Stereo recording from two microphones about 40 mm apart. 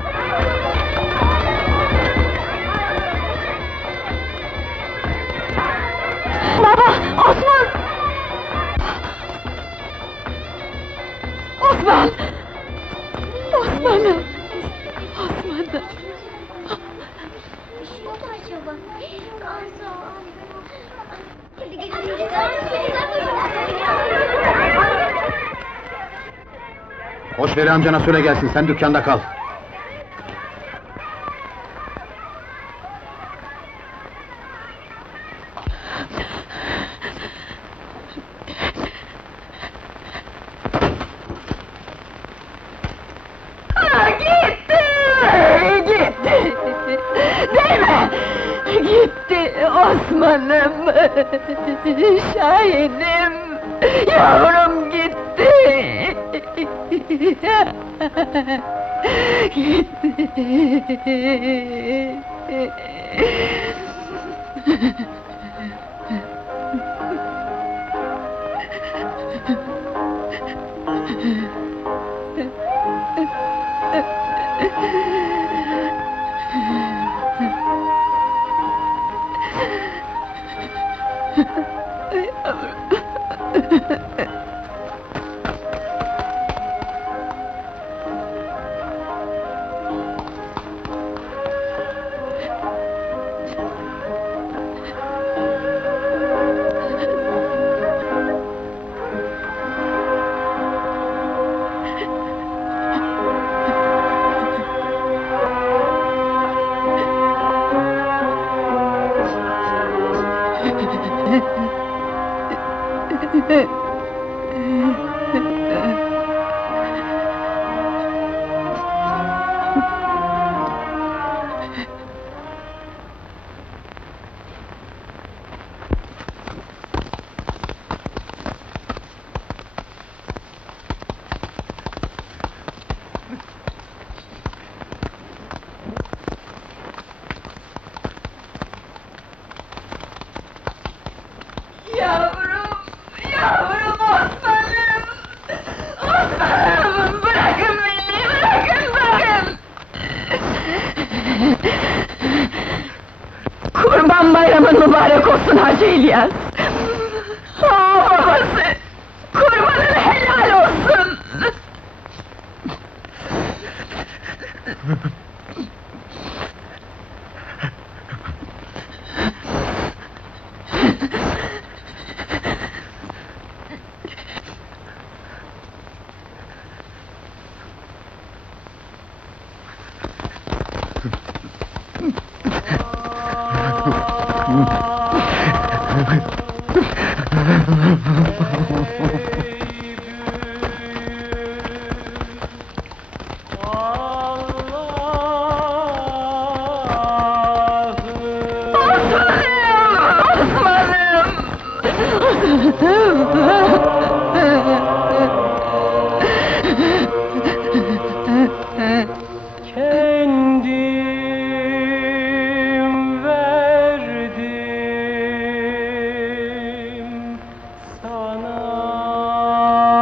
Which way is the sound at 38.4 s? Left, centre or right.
Right.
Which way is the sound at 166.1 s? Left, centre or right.
Right.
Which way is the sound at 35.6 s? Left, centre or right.
Right.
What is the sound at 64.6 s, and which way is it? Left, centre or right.
Music, right.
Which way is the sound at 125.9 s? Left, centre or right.
Right.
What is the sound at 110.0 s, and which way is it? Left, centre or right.
Music, right.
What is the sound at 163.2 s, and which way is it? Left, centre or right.
Vehicle, right.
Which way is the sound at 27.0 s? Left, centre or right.
Right.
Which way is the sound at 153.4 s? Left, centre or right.
Right.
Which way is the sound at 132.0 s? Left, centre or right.
Right.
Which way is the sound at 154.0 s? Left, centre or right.
Right.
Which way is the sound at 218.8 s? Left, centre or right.
Right.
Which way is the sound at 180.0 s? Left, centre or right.
Right.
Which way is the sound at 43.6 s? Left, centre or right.
Right.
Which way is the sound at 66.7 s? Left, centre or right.
Right.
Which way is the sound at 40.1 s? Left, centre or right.
Right.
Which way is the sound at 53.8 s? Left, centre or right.
Right.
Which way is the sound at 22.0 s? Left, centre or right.
Right.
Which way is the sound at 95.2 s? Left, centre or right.
Right.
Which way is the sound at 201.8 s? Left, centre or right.
Right.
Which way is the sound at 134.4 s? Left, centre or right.
Right.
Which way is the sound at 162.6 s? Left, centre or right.
Right.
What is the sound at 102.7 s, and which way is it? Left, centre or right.
Music, right.